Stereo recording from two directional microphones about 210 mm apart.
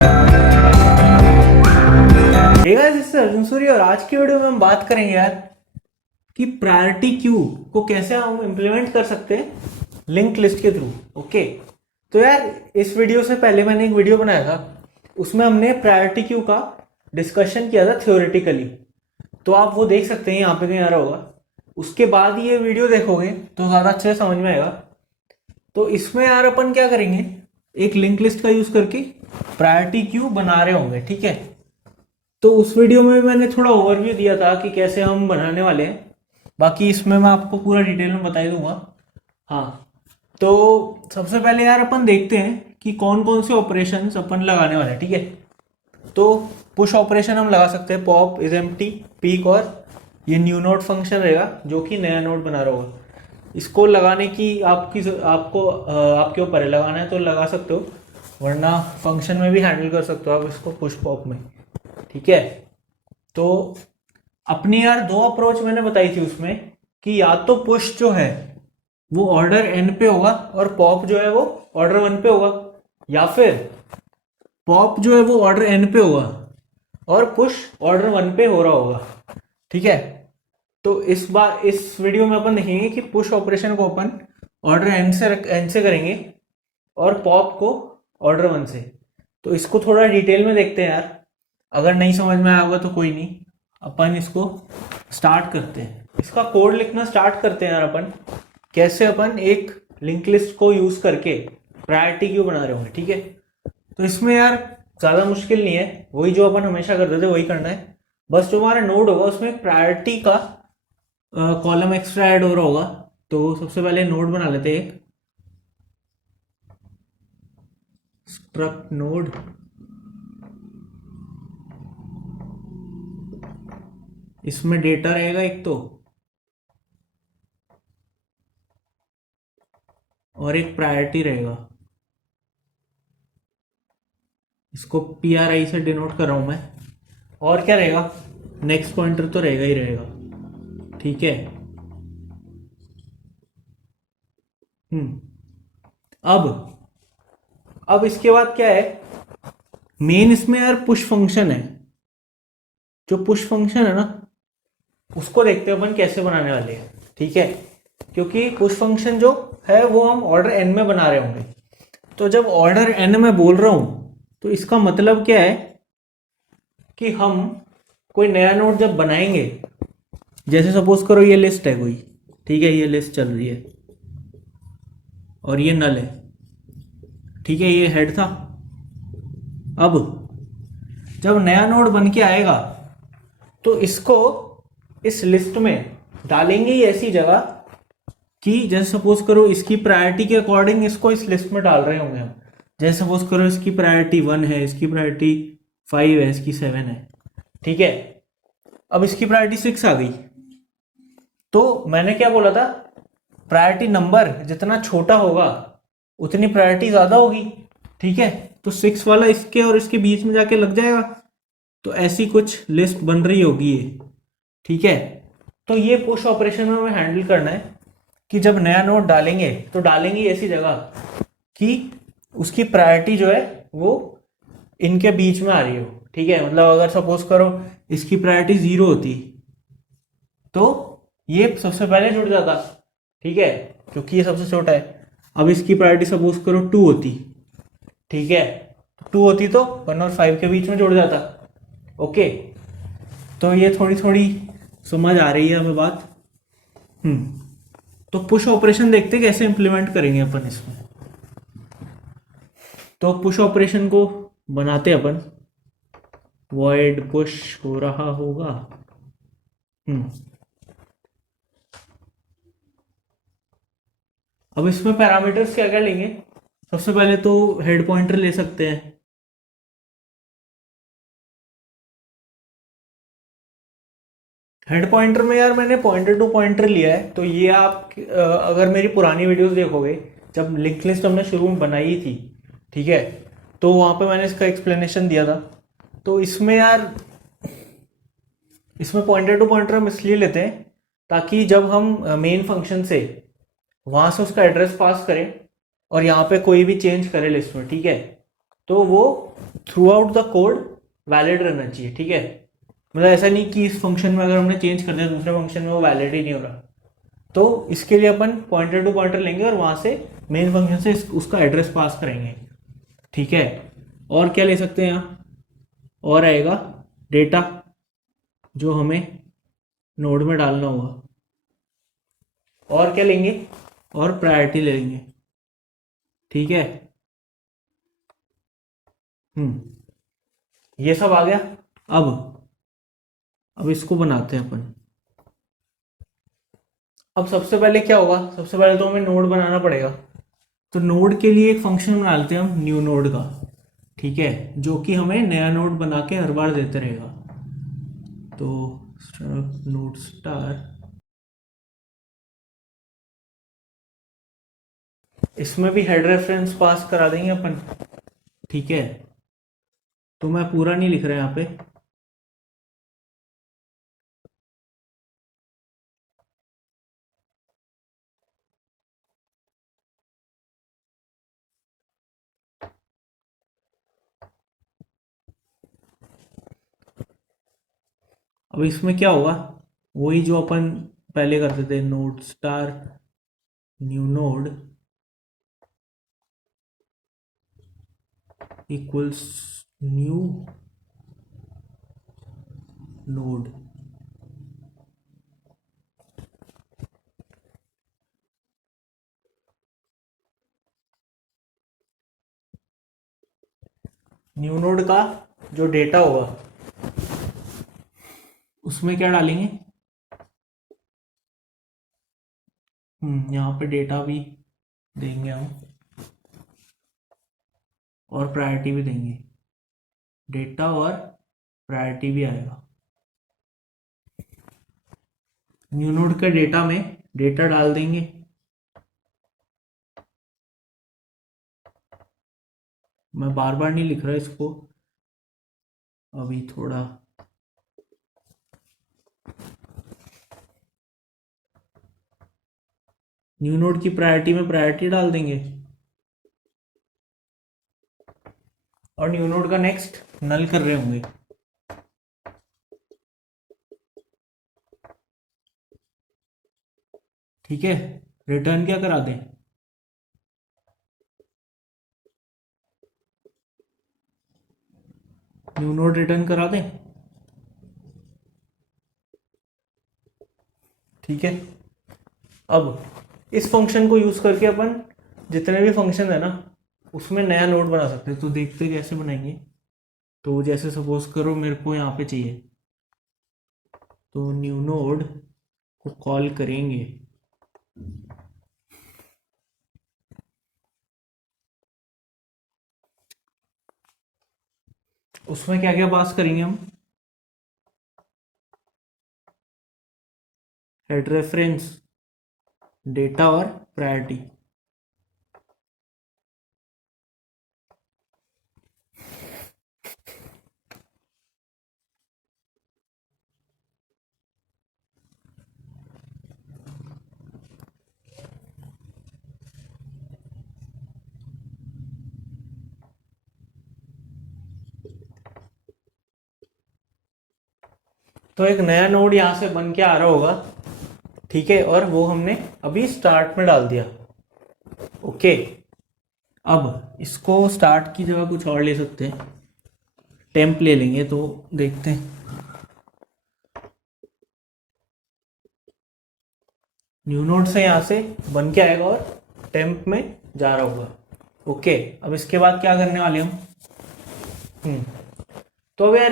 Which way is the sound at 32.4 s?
45° right (ahead or behind).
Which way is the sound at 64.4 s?
40° right (ahead or behind).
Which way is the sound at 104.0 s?
40° right (ahead or behind).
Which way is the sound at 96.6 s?
35° right (ahead or behind).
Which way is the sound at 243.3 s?
40° right (ahead or behind).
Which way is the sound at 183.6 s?
40° right (ahead or behind).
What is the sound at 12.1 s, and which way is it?
Speech, 40° right (ahead or behind).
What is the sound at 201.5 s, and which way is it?
Speech, 45° right (ahead or behind).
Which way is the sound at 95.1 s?
40° right (ahead or behind).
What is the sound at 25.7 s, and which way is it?
Speech, 40° right (ahead or behind).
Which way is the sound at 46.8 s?
40° right (ahead or behind).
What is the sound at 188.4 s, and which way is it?
Speech, 40° right (ahead or behind).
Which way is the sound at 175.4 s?
40° right (ahead or behind).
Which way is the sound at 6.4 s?
40° right (ahead or behind).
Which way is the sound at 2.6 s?
40° right (ahead or behind).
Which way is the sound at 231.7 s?
40° right (ahead or behind).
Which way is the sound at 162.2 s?
40° right (ahead or behind).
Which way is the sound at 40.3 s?
40° right (ahead or behind).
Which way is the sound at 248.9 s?
40° right (ahead or behind).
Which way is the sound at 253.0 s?
40° right (ahead or behind).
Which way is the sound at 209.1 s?
40° right (ahead or behind).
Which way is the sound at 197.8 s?
35° right (ahead or behind).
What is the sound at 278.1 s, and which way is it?
Speech, 40° right (ahead or behind).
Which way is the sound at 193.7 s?
35° right (ahead or behind).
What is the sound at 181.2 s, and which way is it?
Speech, 40° right (ahead or behind).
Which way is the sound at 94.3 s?
80° right.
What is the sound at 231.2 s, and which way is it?
Speech, 40° right (ahead or behind).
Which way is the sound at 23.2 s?
45° right (ahead or behind).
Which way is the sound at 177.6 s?
40° right (ahead or behind).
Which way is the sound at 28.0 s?
35° right (ahead or behind).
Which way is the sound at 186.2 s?
40° right (ahead or behind).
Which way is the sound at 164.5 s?
40° right (ahead or behind).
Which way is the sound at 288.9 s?
40° right (ahead or behind).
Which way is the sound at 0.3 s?
Centre (ahead or behind).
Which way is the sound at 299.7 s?
40° right (ahead or behind).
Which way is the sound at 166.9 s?
40° right (ahead or behind).